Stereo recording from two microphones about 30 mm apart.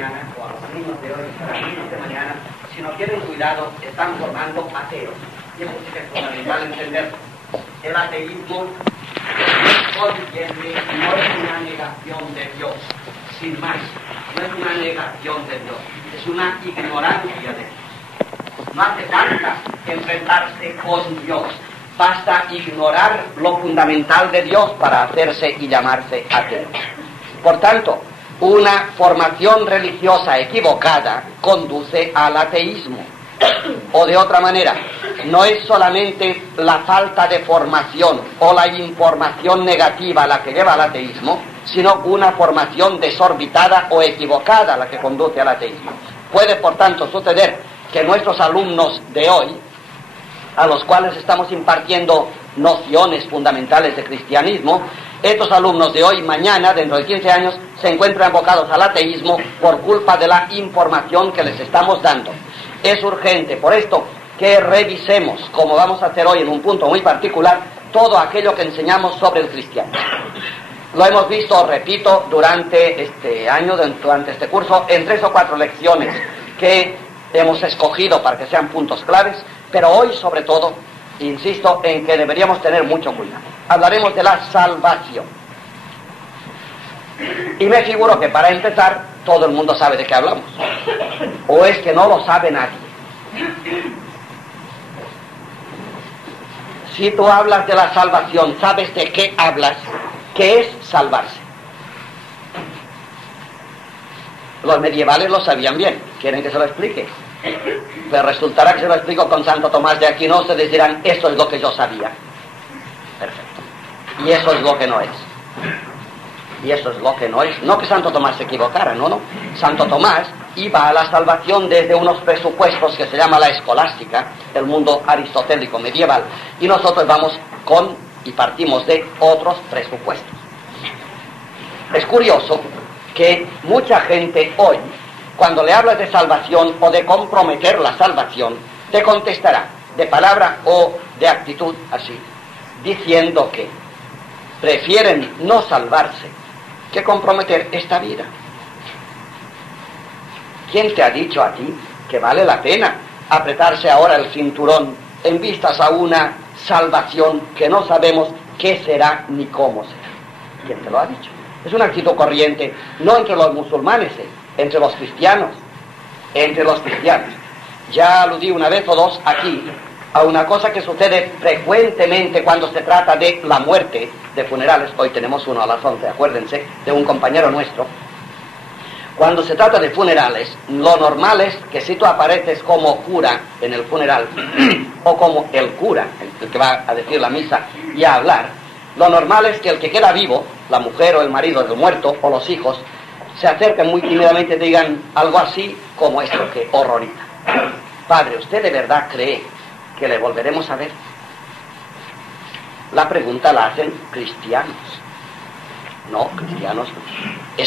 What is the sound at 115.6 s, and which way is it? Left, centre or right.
A man's voice, centre.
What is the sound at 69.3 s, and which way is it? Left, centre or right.
A man's voice, left.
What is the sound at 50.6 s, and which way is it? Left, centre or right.
A man's voice, centre.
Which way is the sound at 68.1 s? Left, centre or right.
Centre.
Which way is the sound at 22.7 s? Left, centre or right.
Left.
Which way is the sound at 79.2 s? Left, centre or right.
Centre.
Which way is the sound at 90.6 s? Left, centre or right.
Centre.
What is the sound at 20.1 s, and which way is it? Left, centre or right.
A man's voice, left.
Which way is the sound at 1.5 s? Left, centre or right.
Left.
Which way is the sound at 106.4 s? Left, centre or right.
Centre.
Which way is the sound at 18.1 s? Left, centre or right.
Left.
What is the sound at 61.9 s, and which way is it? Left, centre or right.
A man's voice, left.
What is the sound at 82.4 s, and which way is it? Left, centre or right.
A man's voice, left.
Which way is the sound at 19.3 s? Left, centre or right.
Left.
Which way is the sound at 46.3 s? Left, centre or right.
Left.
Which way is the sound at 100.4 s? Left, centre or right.
Centre.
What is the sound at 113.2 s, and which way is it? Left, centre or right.
A man's voice, centre.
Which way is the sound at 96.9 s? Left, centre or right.
Centre.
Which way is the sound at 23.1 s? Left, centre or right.
Left.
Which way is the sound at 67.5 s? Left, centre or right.
Left.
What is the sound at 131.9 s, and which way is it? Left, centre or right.
A man's voice, centre.